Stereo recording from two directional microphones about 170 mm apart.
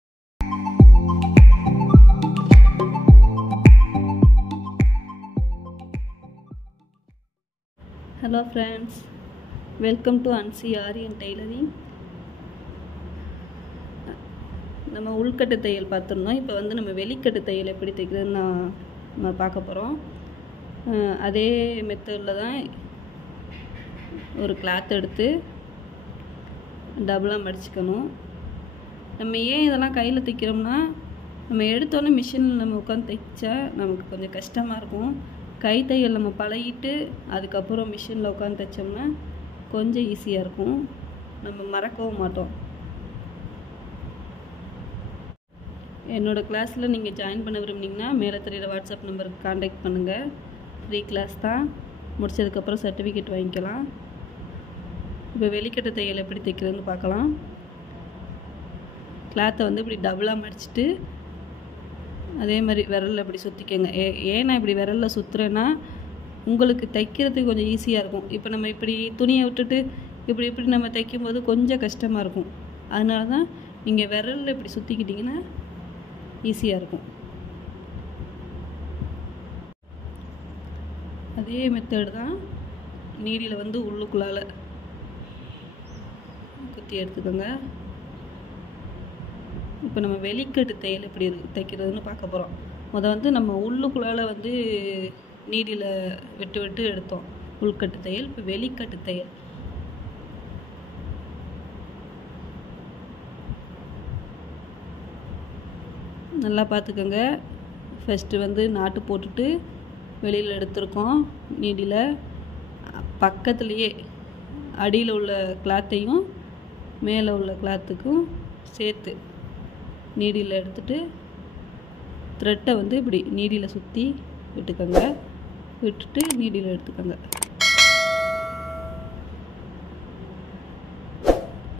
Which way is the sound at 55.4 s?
45° left (ahead or behind).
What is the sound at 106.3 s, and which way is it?
A man's voice, 45° left (ahead or behind).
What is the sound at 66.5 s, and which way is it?
A woman's voice, 50° left (ahead or behind).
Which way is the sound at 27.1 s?
50° left (ahead or behind).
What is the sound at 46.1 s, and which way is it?
A woman's voice, 50° left (ahead or behind).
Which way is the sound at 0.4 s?
Centre (ahead or behind).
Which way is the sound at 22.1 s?
45° left (ahead or behind).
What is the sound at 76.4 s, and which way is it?
A woman's voice, 50° left (ahead or behind).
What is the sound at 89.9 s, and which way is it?
A man's voice, 50° left (ahead or behind).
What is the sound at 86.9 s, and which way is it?
A woman's voice, 50° left (ahead or behind).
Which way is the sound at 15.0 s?
50° left (ahead or behind).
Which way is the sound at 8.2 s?
50° left (ahead or behind).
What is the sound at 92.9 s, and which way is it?
A man's voice, 45° left (ahead or behind).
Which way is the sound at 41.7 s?
50° left (ahead or behind).